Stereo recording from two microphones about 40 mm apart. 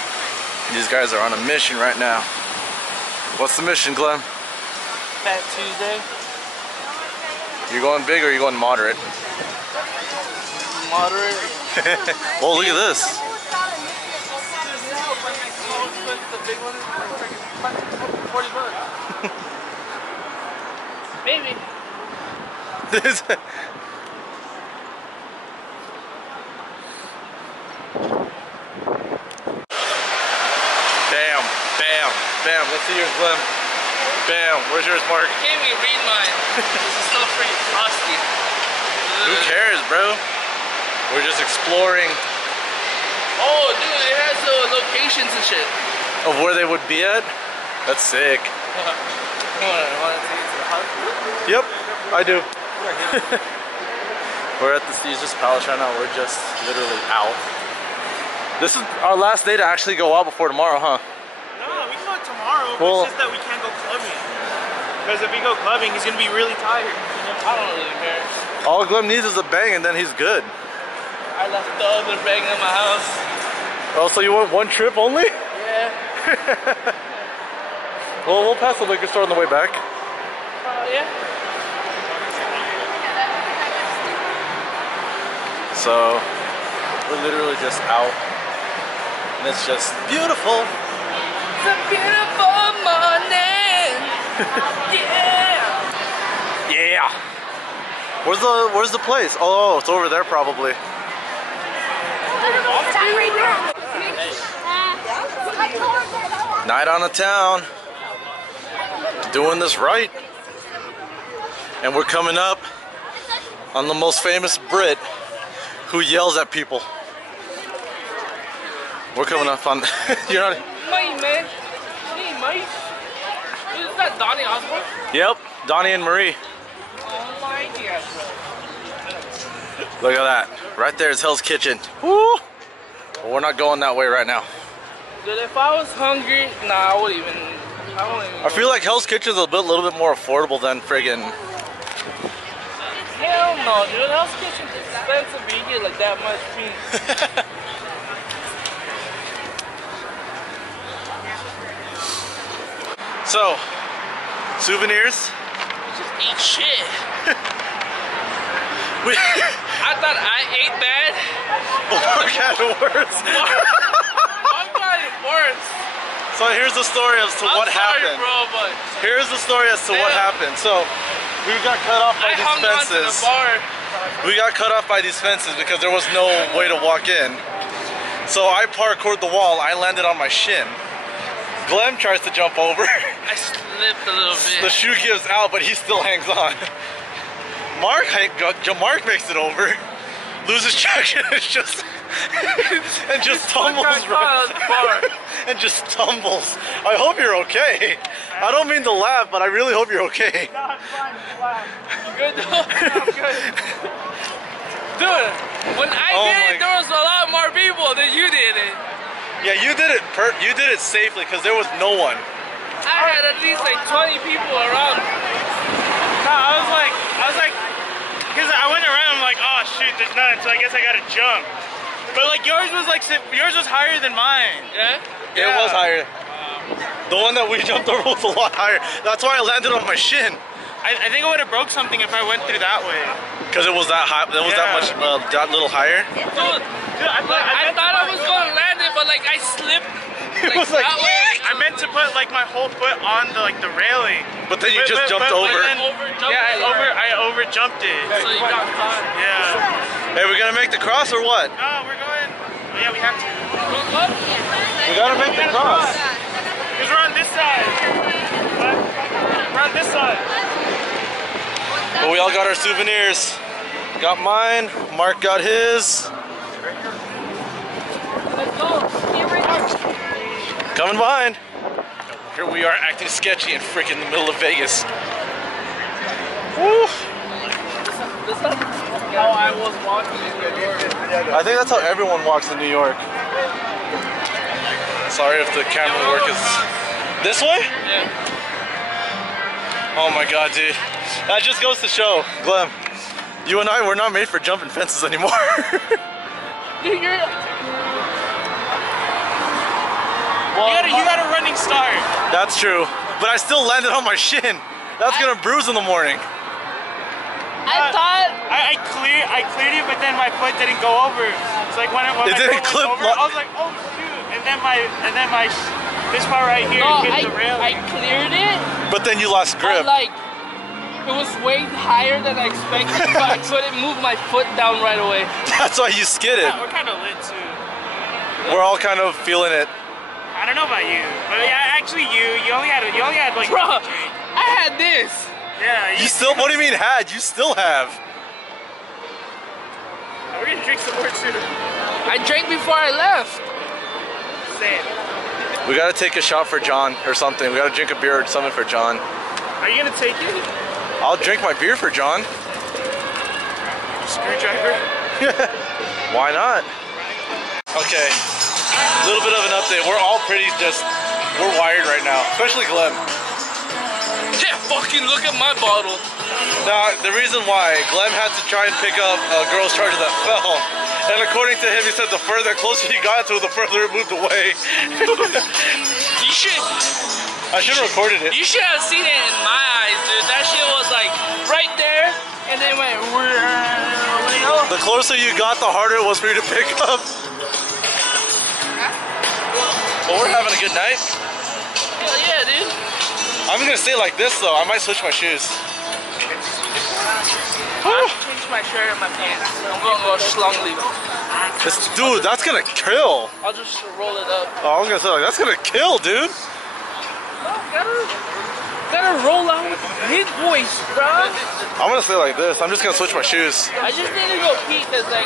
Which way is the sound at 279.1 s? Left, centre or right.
Centre.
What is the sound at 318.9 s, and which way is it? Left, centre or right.
Speech, centre.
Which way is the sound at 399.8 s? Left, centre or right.
Centre.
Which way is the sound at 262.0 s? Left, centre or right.
Centre.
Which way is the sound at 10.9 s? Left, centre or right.
Centre.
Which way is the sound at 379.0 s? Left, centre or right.
Centre.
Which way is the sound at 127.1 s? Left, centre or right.
Left.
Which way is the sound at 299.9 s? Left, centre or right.
Right.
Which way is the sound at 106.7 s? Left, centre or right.
Centre.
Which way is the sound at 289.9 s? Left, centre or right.
Centre.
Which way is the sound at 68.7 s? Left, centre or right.
Left.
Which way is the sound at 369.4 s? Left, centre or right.
Centre.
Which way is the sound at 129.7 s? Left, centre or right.
Right.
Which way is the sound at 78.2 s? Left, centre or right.
Left.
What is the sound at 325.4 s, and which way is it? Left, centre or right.
A man's voice, centre.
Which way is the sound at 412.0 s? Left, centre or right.
Right.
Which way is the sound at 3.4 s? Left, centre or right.
Right.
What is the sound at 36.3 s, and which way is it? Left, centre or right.
Speech, centre.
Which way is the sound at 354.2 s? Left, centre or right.
Centre.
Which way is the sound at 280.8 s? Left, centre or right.
Right.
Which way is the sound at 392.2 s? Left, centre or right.
Right.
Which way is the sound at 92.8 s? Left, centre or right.
Centre.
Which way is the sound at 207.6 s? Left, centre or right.
Right.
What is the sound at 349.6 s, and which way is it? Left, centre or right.
Speech, left.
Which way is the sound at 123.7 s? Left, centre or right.
Left.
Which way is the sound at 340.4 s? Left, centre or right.
Left.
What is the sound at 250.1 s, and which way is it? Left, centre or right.
Speech, centre.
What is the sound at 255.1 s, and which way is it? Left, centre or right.
Speech, centre.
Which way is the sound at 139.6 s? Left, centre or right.
Right.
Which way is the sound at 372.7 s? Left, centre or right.
Left.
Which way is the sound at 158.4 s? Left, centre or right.
Centre.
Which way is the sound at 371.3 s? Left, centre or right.
Left.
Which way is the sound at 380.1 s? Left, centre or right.
Right.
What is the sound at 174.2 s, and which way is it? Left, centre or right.
Speech, centre.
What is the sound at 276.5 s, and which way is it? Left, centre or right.
Speech, centre.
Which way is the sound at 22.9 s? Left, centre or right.
Centre.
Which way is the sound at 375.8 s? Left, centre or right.
Right.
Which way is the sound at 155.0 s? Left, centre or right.
Left.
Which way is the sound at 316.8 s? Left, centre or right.
Centre.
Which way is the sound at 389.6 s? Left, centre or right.
Right.